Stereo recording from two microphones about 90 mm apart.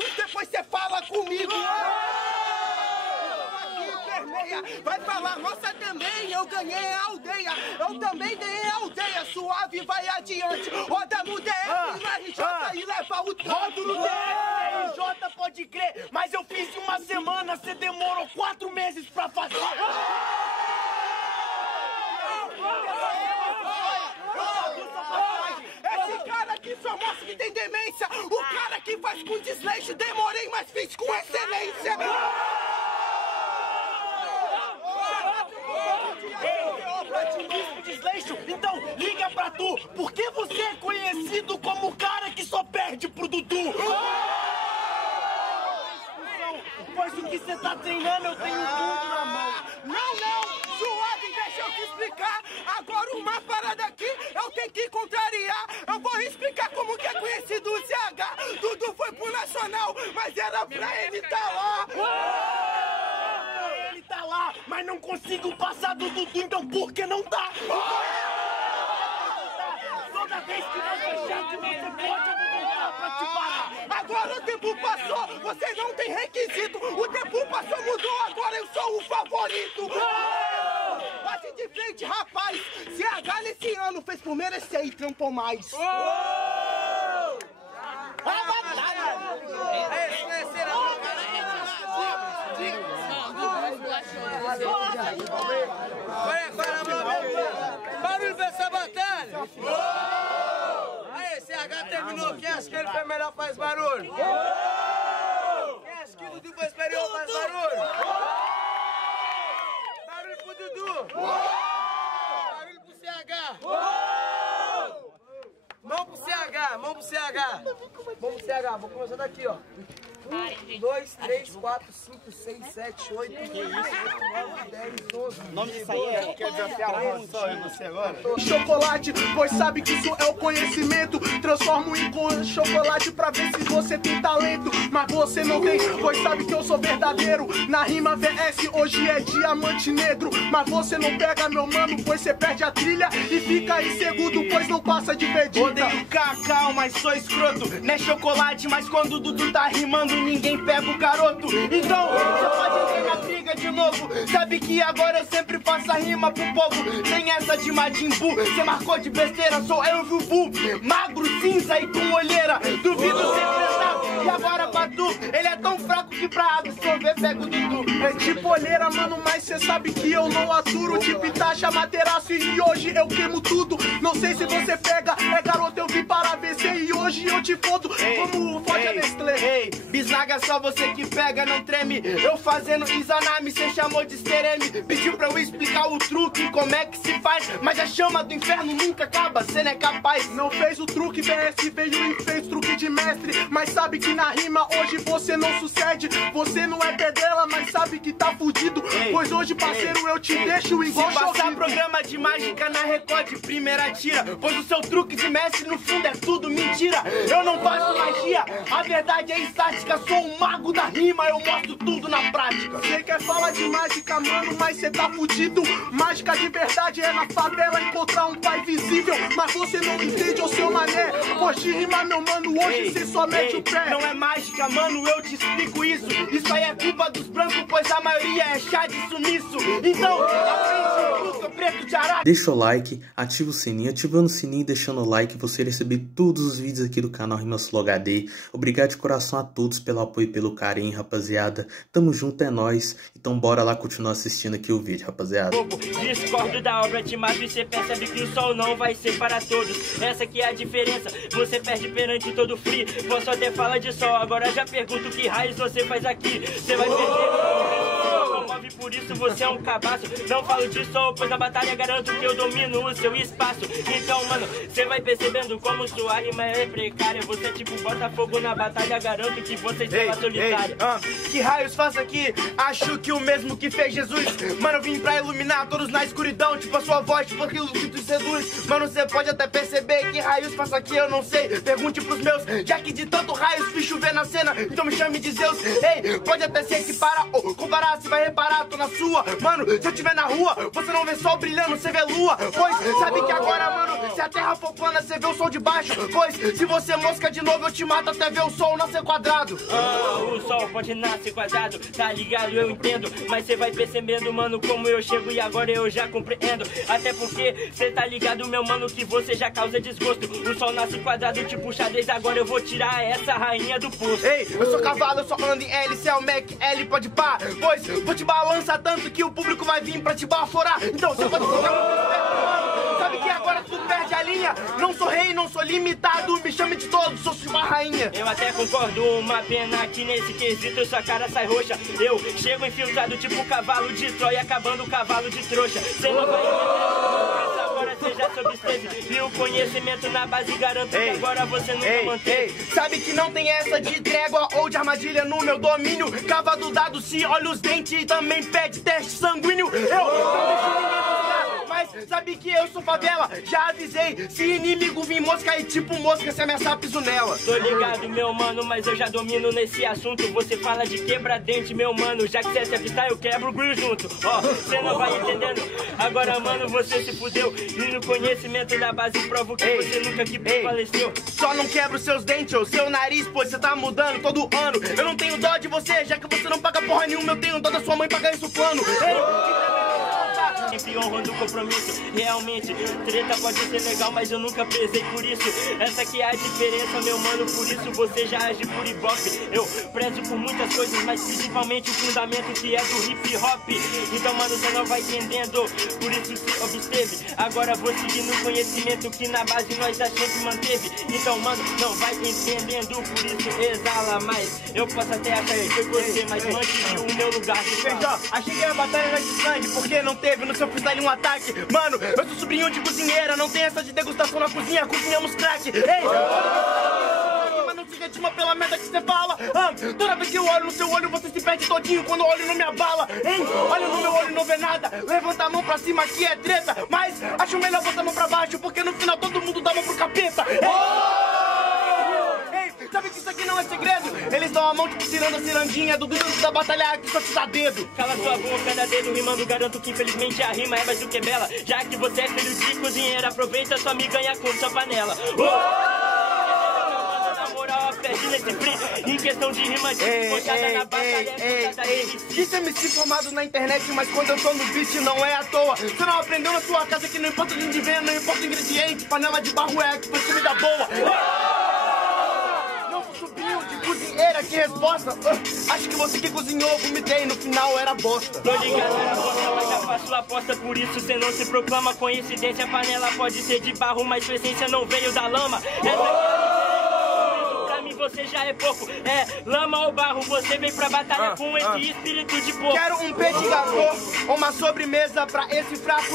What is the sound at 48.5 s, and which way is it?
Speech, 10° left (ahead or behind).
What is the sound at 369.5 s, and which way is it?
Speech, 10° right (ahead or behind).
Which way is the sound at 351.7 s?
5° right (ahead or behind).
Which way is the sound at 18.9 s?
10° left (ahead or behind).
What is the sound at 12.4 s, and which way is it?
Speech, 20° right (ahead or behind).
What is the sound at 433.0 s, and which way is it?
Speech, centre (ahead or behind).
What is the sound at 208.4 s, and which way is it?
Speech, 10° left (ahead or behind).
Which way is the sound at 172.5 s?
15° right (ahead or behind).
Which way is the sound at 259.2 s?
20° left (ahead or behind).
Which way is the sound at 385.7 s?
25° left (ahead or behind).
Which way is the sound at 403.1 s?
Centre (ahead or behind).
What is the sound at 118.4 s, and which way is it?
A man's voice, 20° right (ahead or behind).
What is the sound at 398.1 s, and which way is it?
Music, centre (ahead or behind).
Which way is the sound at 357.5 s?
20° left (ahead or behind).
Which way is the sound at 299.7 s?
20° left (ahead or behind).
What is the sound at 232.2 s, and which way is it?
Speech, 40° right (ahead or behind).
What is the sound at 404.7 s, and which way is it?
Speech, 15° left (ahead or behind).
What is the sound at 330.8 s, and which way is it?
Music, 20° left (ahead or behind).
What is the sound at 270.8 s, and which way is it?
Speech, 15° right (ahead or behind).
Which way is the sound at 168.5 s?
15° right (ahead or behind).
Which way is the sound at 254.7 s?
10° left (ahead or behind).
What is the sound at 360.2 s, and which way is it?
Speech, 10° right (ahead or behind).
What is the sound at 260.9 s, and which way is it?
Music, 10° left (ahead or behind).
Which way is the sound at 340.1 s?
25° left (ahead or behind).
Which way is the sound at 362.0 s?
20° left (ahead or behind).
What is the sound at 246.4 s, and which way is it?
Music, 15° left (ahead or behind).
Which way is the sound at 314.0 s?
15° right (ahead or behind).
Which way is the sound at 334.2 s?
20° left (ahead or behind).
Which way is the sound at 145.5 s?
20° left (ahead or behind).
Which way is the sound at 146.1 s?
10° left (ahead or behind).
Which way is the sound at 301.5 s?
15° left (ahead or behind).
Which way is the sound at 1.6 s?
20° right (ahead or behind).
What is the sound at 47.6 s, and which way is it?
Speech, centre (ahead or behind).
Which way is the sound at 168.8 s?
Centre (ahead or behind).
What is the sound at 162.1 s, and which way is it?
Music, centre (ahead or behind).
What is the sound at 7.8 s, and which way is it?
Speech, 5° left (ahead or behind).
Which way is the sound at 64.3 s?
5° left (ahead or behind).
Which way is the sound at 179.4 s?
15° left (ahead or behind).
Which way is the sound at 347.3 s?
5° right (ahead or behind).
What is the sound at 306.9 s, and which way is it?
Speech, 20° left (ahead or behind).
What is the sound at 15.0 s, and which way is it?
Speech, centre (ahead or behind).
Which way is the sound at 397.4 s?
25° left (ahead or behind).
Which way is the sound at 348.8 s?
Centre (ahead or behind).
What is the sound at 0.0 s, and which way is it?
Music, centre (ahead or behind).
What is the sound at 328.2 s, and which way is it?
Music, 25° left (ahead or behind).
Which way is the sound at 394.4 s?
Centre (ahead or behind).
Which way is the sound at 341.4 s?
15° right (ahead or behind).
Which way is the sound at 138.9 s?
10° right (ahead or behind).